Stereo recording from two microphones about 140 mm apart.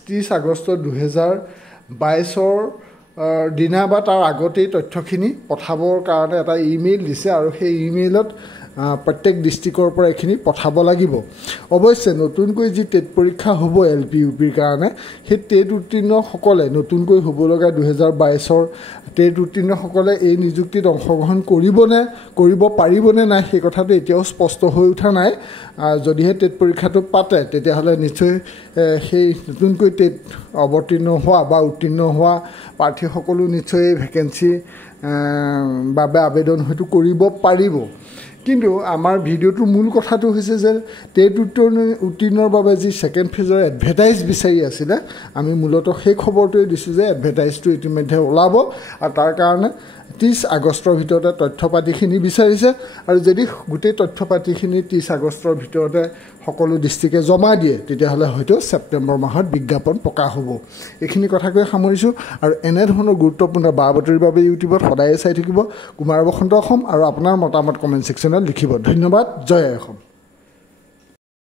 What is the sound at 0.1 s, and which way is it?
A man's voice, 5° left (ahead or behind).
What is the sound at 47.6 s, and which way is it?
Speech, 55° left (ahead or behind).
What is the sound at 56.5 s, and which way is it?
Speech, 25° left (ahead or behind).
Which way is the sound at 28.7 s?
35° left (ahead or behind).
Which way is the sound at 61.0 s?
30° left (ahead or behind).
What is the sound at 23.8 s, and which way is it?
Speech, 50° left (ahead or behind).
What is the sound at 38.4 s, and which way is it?
Speech, 5° left (ahead or behind).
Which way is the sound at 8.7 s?
40° left (ahead or behind).